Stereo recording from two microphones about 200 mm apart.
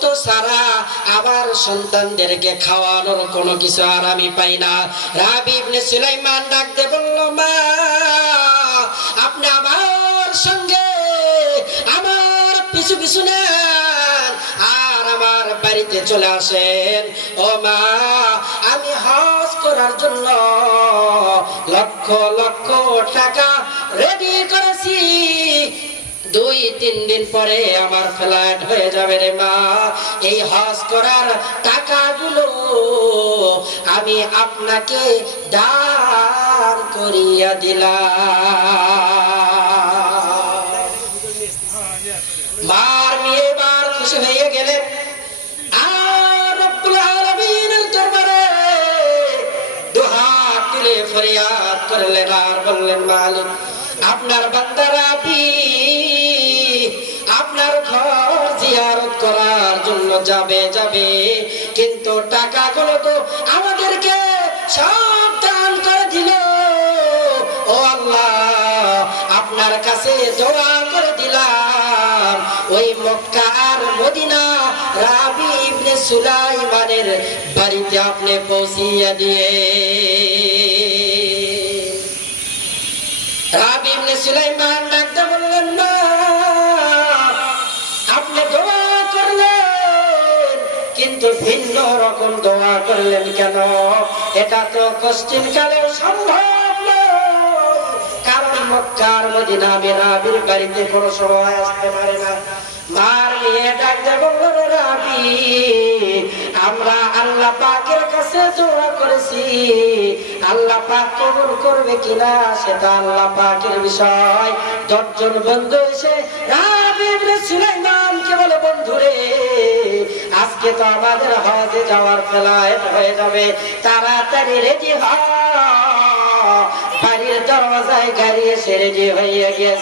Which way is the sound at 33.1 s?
45° left (ahead or behind).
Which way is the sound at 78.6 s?
45° left (ahead or behind).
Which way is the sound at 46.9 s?
45° left (ahead or behind).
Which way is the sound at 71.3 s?
45° left (ahead or behind).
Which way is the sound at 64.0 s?
45° left (ahead or behind).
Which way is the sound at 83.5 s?
45° left (ahead or behind).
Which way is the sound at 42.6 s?
45° left (ahead or behind).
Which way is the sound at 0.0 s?
45° left (ahead or behind).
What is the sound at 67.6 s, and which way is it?
Music, 45° left (ahead or behind).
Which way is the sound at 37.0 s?
45° left (ahead or behind).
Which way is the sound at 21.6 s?
45° left (ahead or behind).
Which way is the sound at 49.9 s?
45° left (ahead or behind).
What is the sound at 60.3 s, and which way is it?
Music, 45° left (ahead or behind).